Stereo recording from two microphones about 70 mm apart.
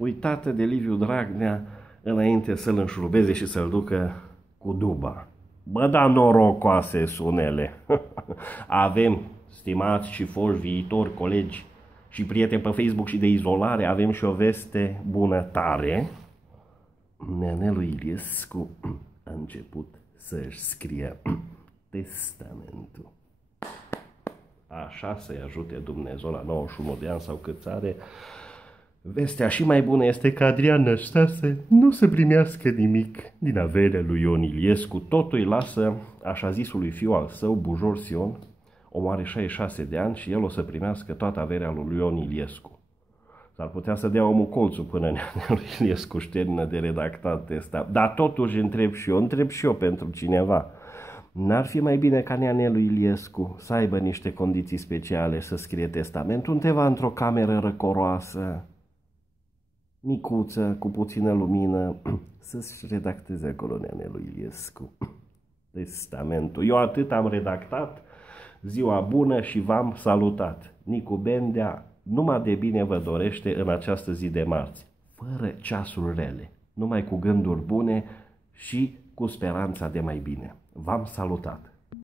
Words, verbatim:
uitată de Liviu Dragnea înainte să-l înșurubeze și să-l ducă cu duba. Bă, da, norocoase sunele! Avem, stimați și foști viitori colegi și prieteni pe Facebook și de izolare, avem și o veste bună tare. Nenelu Iliescu a început să-și scrie testamentul. Așa să-i ajute Dumnezeu la nouăzeci și unu de ani sau cât are. Vestea și mai bună este că Adrian Năstase nu să primească nimic din averea lui Ion Iliescu. Totul îi lasă așa zisului fiu al său, Bujor Sion, omul are șaizeci și șase de ani și el o să primească toată averea lui Ion Iliescu. S-ar putea să dea omul colțul până Nenelu Iliescu își termină de redactat testa. Dar totuși întreb și eu, întreb și eu pentru cineva. N-ar fi mai bine ca Nenelu Iliescu să aibă niște condiții speciale să scrie testamentul undeva într-o cameră răcoroasă, micuță, cu puțină lumină, să-și redacteze acolo Nenelu Iliescu testamentul. Eu atât am redactat, ziua bună și v-am salutat. Nicu Bendea numai de bine vă dorește în această zi de marți, fără ceasuri rele, numai cu gânduri bune și cu speranța de mai bine. V-am salutat!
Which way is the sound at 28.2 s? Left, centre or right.
Centre.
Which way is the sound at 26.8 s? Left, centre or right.
Centre.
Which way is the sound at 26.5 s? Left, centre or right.
Left.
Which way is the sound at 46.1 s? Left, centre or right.
Centre.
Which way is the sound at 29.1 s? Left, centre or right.
Centre.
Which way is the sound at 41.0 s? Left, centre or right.
Left.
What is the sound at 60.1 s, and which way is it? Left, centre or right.
Speech, left.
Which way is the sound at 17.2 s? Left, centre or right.
Centre.